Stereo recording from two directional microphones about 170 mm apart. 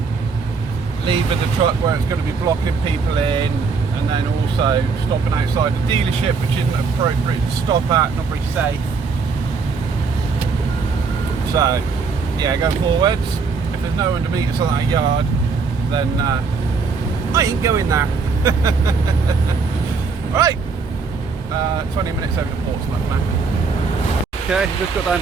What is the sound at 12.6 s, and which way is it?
Speech, 25° right (ahead or behind).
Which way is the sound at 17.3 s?
20° right (ahead or behind).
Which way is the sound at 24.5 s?
5° right (ahead or behind).